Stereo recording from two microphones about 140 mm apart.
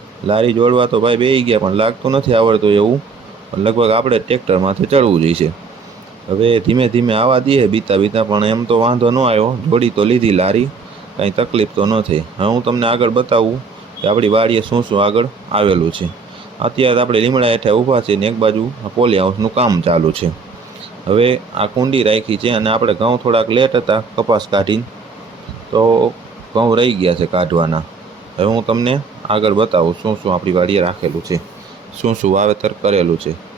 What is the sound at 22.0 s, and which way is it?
A man's voice, 40° right (ahead or behind).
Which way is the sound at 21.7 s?
30° right (ahead or behind).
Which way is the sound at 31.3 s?
25° right (ahead or behind).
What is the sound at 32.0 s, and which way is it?
Speech, 55° right (ahead or behind).